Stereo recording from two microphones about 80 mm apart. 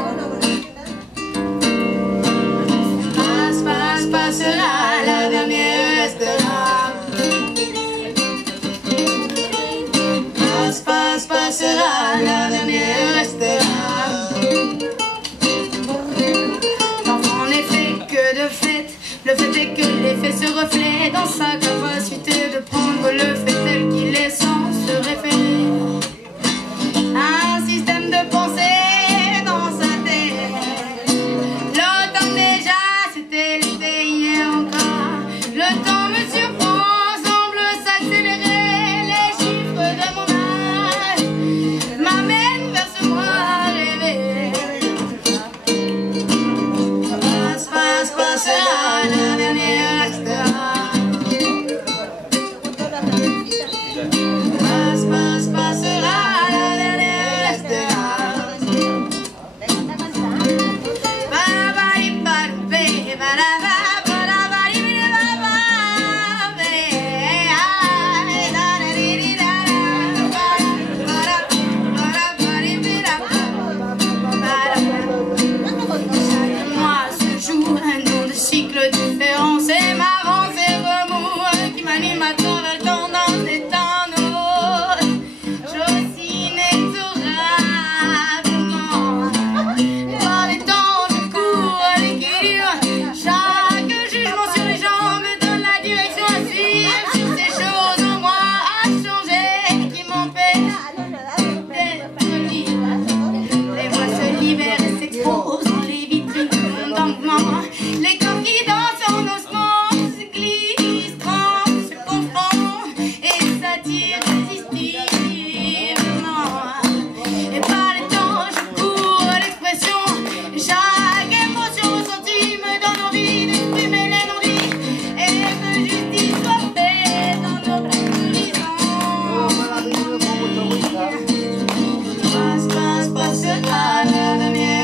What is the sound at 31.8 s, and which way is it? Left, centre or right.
Music, centre.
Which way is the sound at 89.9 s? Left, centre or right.
Centre.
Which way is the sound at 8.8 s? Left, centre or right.
Centre.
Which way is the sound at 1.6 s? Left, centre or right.
Centre.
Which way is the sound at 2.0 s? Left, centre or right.
Right.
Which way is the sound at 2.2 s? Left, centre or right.
Centre.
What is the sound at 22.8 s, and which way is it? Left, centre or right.
Music, centre.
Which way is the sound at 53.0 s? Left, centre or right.
Centre.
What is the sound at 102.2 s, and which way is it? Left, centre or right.
Music, centre.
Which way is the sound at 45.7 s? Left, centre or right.
Centre.